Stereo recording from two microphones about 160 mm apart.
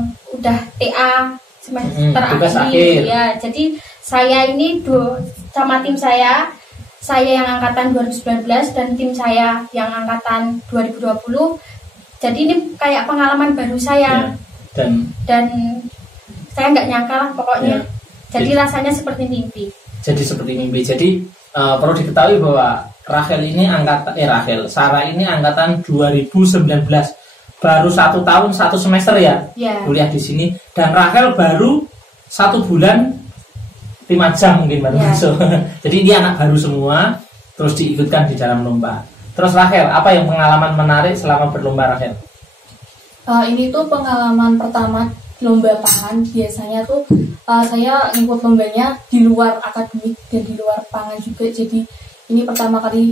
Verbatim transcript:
udah T A semester hmm, akhir. akhir ya. Jadi saya ini do, sama tim saya saya yang angkatan dua ribu sembilan belas dan tim saya yang angkatan dua ribu dua puluh. Jadi ini kayak pengalaman baru saya ya, dan dan saya nggak nyangka lah pokoknya. Ya. Jadi, jadi rasanya seperti mimpi. Jadi seperti mimpi. Jadi uh, perlu diketahui bahwa Rachel ini angkatan eh Rachel Sarah ini angkatan dua ribu sembilan belas. Baru satu tahun satu semester ya, ya kuliah di sini, dan Rachel baru satu bulan lima jam mungkin baru ya. masuk. Jadi dia anak baru semua, terus diikutkan di dalam lomba. Terus Rachel, apa yang pengalaman menarik selama berlomba Rachel? Uh, ini tuh pengalaman pertama lomba pangan. Biasanya tuh uh, saya ikut lombanya di luar akademik dan di luar pangan juga. Jadi ini pertama kali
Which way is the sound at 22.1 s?
15° left (ahead or behind).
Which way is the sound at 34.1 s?
15° left (ahead or behind).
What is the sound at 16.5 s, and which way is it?
A woman's voice, centre (ahead or behind).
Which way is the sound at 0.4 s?
Centre (ahead or behind).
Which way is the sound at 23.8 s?
15° left (ahead or behind).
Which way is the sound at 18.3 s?
Centre (ahead or behind).